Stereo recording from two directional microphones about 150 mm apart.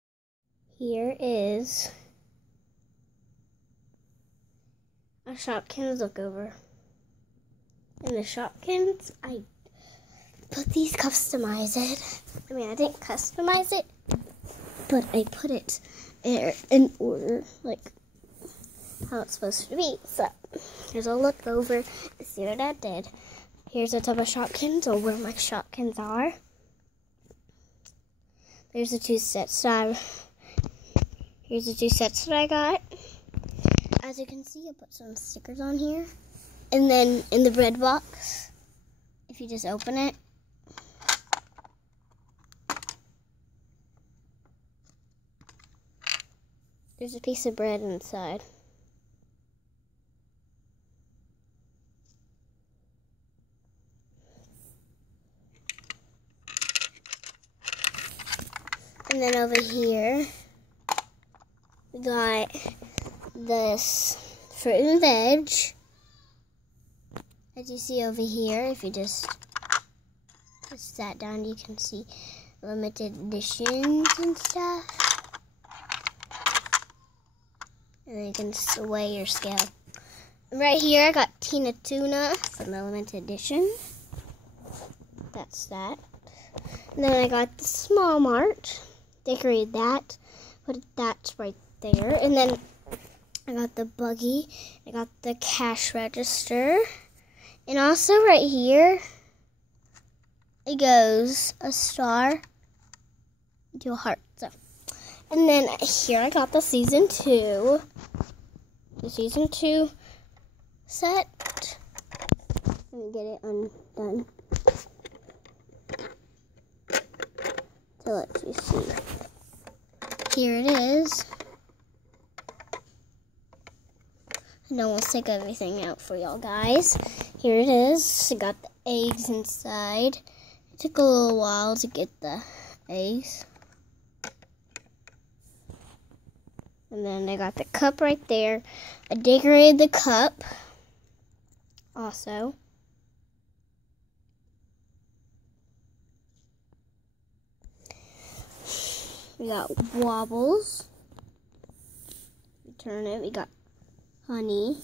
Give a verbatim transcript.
Here is a Shopkins lookover. In the Shopkins, I put these customized. I mean, I didn't customize it, but I put it there in order, like how it's supposed to be. So here's a lookover to see what I did. Here's a tub of Shopkins, or where my Shopkins are. There's the two sets that I, here's the two sets that I got. As you can see, I put some stickers on here. And then in the bread box, if you just open it, there's a piece of bread inside. And then over here, we got this fruit and veg. As you see over here, if you just put that down, you can see limited editions and stuff. And then you can sway your scale. And right here, I got Tina Tuna from the limited edition. That's that. And then I got the Small Mart. Decorated that. Put that right there. And then I got the buggy. I got the cash register. And also right here, it goes a star to a heart. So, and then here I got the season two, the season two set. Let me get it undone to let you see. Here it is. And then we'll take everything out for y'all guys. Here it is. I got the eggs inside. It took a little while to get the eggs. And then I got the cup right there. I decorated the cup also. We got wobbles. We turn it. We got honey.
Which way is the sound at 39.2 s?
5° left (ahead or behind).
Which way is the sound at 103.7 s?
Centre (ahead or behind).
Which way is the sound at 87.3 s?
40° left (ahead or behind).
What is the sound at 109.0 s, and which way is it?
Speech, 30° left (ahead or behind).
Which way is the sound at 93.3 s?
5° left (ahead or behind).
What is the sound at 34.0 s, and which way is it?
A woman's voice, centre (ahead or behind).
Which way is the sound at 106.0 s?
40° left (ahead or behind).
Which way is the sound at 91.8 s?
25° left (ahead or behind).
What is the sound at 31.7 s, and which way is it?
A child's voice, 15° right (ahead or behind).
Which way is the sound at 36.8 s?
25° left (ahead or behind).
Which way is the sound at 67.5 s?
20° left (ahead or behind).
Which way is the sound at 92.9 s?
20° right (ahead or behind).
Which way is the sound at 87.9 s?
10° left (ahead or behind).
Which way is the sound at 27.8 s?
10° left (ahead or behind).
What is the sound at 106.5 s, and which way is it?
Speech, 25° left (ahead or behind).